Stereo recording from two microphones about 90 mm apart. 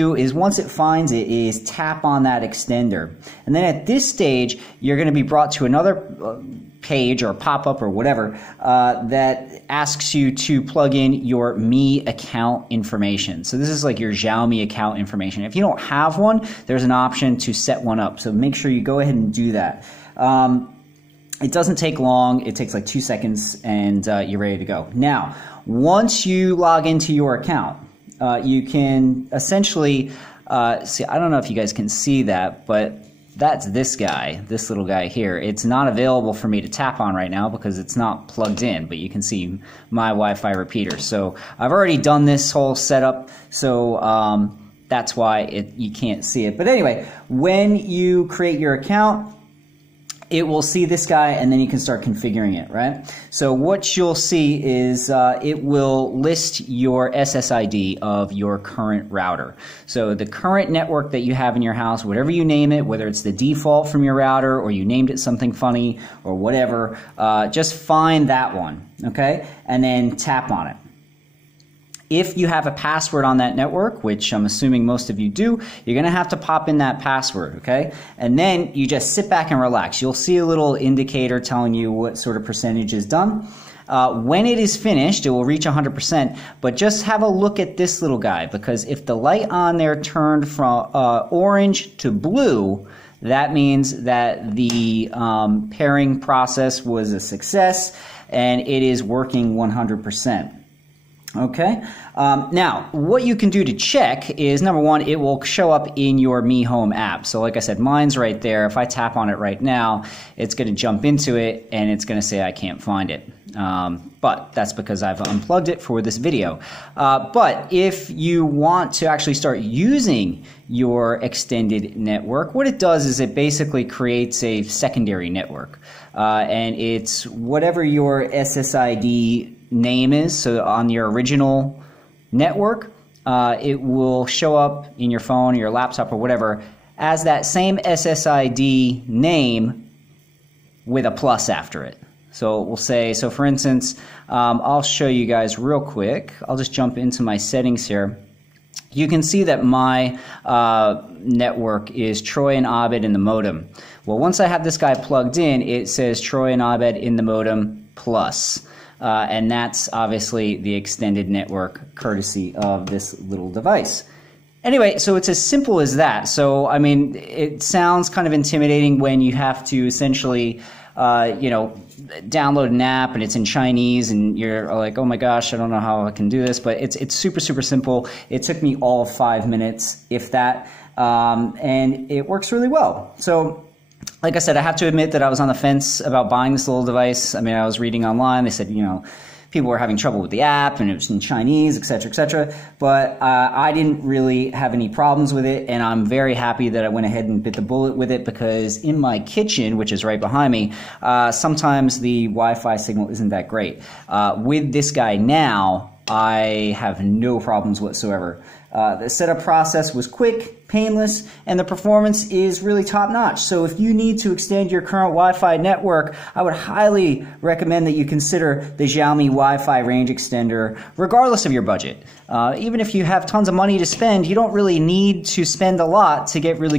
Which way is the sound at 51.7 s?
40° right (ahead or behind).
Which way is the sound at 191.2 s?
55° right (ahead or behind).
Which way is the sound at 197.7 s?
45° right (ahead or behind).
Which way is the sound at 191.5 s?
30° right (ahead or behind).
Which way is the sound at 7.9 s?
30° right (ahead or behind).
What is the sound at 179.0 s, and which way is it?
Speech, 40° right (ahead or behind).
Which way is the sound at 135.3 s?
20° left (ahead or behind).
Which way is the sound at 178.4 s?
25° right (ahead or behind).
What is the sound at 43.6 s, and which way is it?
Speech, 30° right (ahead or behind).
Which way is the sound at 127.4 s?
35° right (ahead or behind).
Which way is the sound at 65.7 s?
30° right (ahead or behind).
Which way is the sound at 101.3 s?
25° right (ahead or behind).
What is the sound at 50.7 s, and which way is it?
Speech, 30° right (ahead or behind).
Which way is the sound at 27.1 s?
35° right (ahead or behind).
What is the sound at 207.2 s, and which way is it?
Speech, 25° right (ahead or behind).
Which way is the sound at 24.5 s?
40° right (ahead or behind).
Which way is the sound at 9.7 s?
5° right (ahead or behind).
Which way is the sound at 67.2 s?
5° left (ahead or behind).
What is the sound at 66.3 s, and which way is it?
Speech, 50° right (ahead or behind).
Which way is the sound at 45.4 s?
Centre (ahead or behind).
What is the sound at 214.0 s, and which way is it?
Speech, 25° right (ahead or behind).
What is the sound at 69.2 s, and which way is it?
Speech, 25° right (ahead or behind).